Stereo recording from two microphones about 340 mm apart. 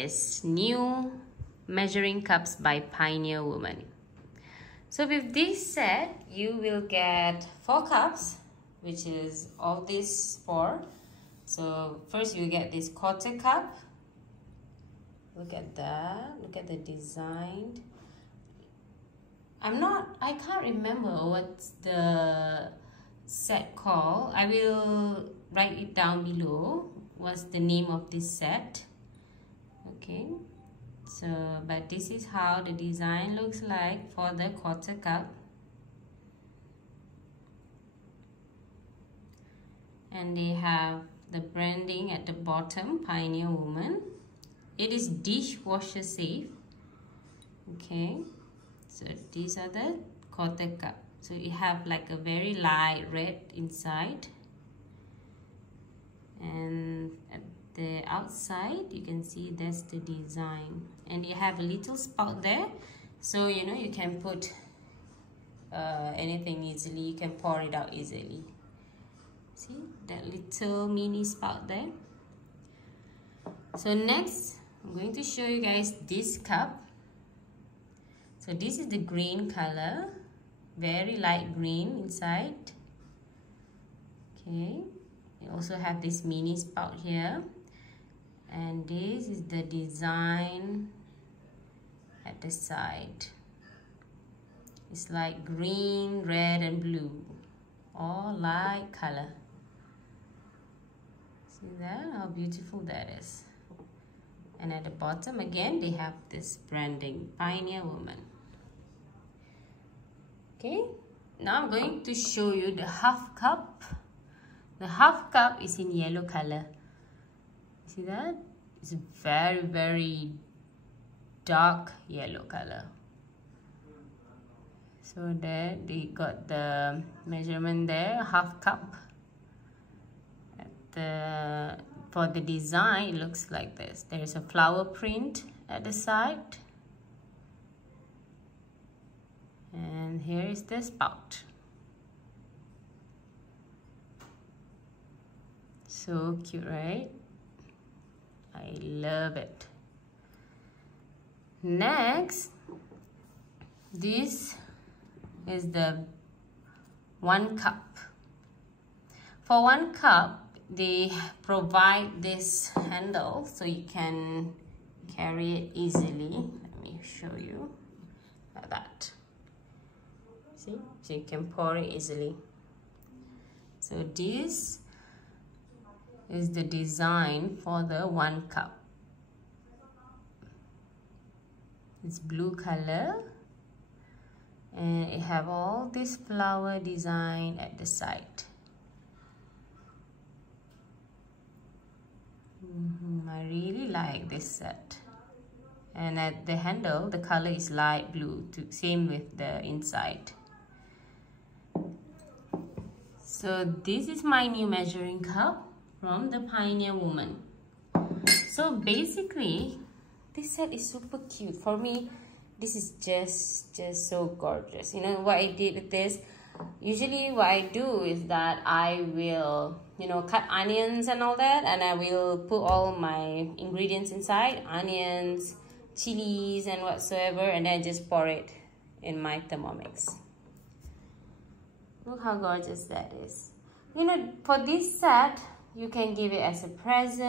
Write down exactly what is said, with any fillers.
is new measuring cups by Pioneer Woman. So with this set, you will get four cups, which is all these four. So first you get this quarter cup. Look at that, look at the design. I'm not, I can't remember what's the set called. I will write it down below. What's the name of this set? Okay, so but this is how the design looks like for the quarter cup. And they have the branding at the bottom, Pioneer Woman. It is dishwasher safe. Okay, so these are the quarter cup. So you have like a very light red inside, and at the outside you can see that's the design, and you have a little spout there, so you know you can put uh, anything easily. You can pour it out easily. See that little mini spout there. So next I'm going to show you guys this cup. So this is the green color, very light green inside. Okay, you also have this mini spout here, and this is the design at the side. It's like green, red and blue, all light color. See that, how beautiful that is. And at the bottom again they have this branding, Pioneer Woman. Okay, now I'm going to show you the half cup. The half cup is in yellow color. See that? It's very, very dark yellow color. So there they got the measurement there, half cup. At the, for the design, it looks like this. There is a flower print at the side. And here is the spout. So cute, right? I love it. Next, this is the one cup. For one cup, they provide this handle so you can carry it easily. Let me show you like that. See, so you can pour it easily. So this is the design for the one cup. It's blue color, and it have all this flower design at the side. Mm-hmm. I really like this set. And at the handle, the color is light blue, too, same with the inside. So this is my new measuring cup from the Pioneer Woman. So basically, this set is super cute. For me, this is just, just so gorgeous. You know what I did with this? Usually what I do is that I will, you know, cut onions and all that, and I will put all my ingredients inside, onions, chilies and whatsoever, and then just pour it in my Thermomix. Look how gorgeous that is. You know, for this set, you can give it as a present.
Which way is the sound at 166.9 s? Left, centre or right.
Left.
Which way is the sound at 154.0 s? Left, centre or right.
Centre.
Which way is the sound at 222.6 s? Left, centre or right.
Centre.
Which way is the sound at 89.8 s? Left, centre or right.
Centre.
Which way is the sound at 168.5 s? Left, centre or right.
Centre.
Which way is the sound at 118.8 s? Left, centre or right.
Centre.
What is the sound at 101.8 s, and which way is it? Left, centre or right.
A woman's voice, centre.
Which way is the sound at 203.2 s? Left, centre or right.
Centre.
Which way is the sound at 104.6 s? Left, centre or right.
Centre.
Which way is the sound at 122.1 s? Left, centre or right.
Centre.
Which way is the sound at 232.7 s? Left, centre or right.
Centre.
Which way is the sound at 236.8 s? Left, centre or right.
Centre.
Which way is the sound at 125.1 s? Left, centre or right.
Centre.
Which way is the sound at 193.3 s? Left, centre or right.
Centre.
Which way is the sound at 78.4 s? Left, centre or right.
Left.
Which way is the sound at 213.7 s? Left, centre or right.
Centre.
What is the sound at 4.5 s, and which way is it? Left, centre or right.
A woman's voice, centre.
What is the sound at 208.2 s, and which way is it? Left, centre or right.
Cutlery, centre.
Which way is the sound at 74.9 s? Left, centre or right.
Centre.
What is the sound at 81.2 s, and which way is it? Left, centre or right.
Speech, centre.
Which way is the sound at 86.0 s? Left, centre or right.
Left.